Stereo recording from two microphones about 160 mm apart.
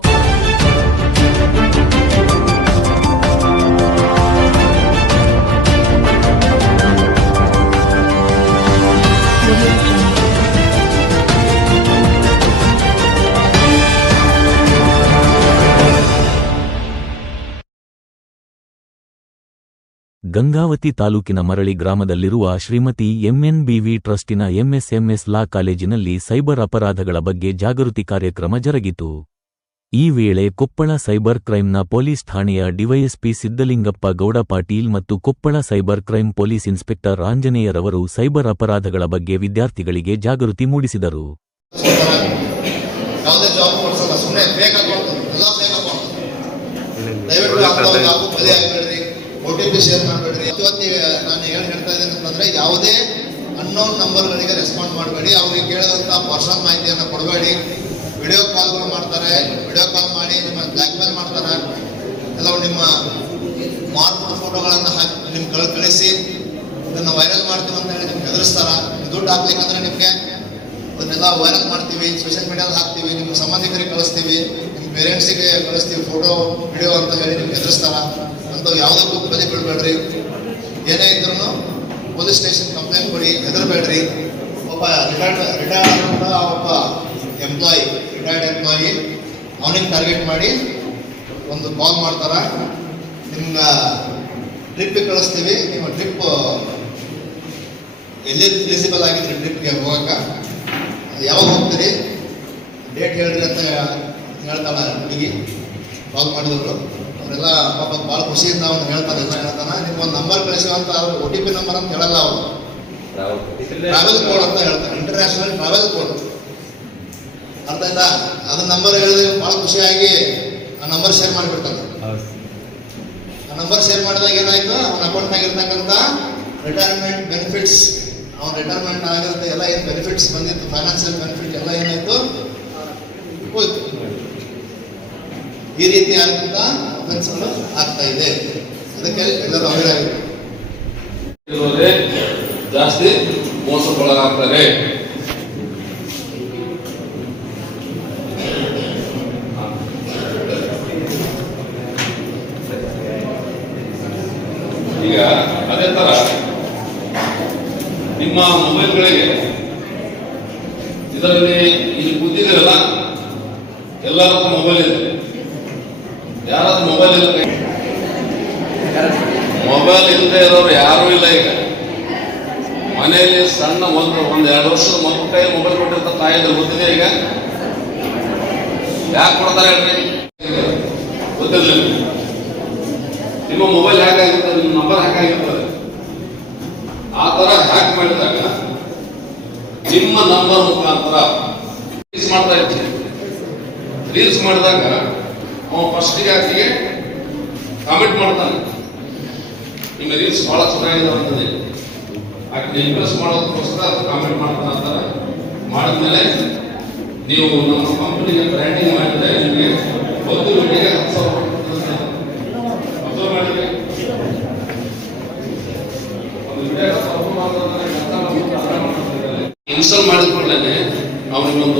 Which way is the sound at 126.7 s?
40° right (ahead or behind).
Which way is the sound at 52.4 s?
25° right (ahead or behind).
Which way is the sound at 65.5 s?
40° right (ahead or behind).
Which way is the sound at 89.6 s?
35° right (ahead or behind).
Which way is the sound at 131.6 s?
30° right (ahead or behind).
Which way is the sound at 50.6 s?
25° right (ahead or behind).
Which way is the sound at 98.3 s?
40° right (ahead or behind).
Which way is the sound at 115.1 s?
40° right (ahead or behind).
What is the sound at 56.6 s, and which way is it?
A man's voice, 30° right (ahead or behind).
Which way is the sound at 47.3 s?
15° right (ahead or behind).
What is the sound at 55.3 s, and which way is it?
A man's voice, 30° right (ahead or behind).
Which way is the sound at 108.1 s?
30° right (ahead or behind).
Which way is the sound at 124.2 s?
40° right (ahead or behind).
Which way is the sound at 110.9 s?
30° right (ahead or behind).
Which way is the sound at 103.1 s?
25° right (ahead or behind).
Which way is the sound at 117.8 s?
25° right (ahead or behind).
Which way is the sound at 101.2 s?
25° right (ahead or behind).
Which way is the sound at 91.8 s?
25° right (ahead or behind).